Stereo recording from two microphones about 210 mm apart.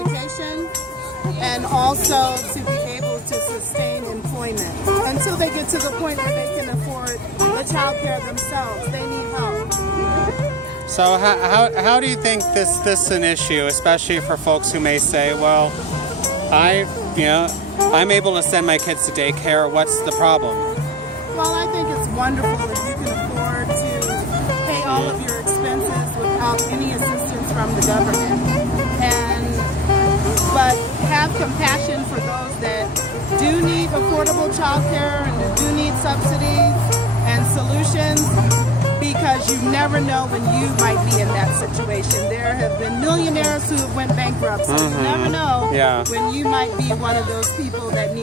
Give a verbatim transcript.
And also to be able to sustain employment until they get to the point where they can afford the child care themselves. They need help. So how, how, how do you think this, this is an issue, especially for folks who may say, well, I, you know, I'm able to send my kids to daycare. What's the problem? Well, I think it's wonderful if you can afford to pay all of your expenses without any assistance from the government. And but have compassion for those that do need affordable child care and do need subsidies and solutions, because you never know when you might be in that situation. There have been millionaires who have went bankrupt, so mm-hmm. you never know yeah. when you might be one of those people that need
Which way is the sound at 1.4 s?
5° right (ahead or behind).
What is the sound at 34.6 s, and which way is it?
Speech, 5° right (ahead or behind).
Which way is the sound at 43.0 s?
5° right (ahead or behind).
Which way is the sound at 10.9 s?
30° right (ahead or behind).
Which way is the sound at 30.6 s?
5° right (ahead or behind).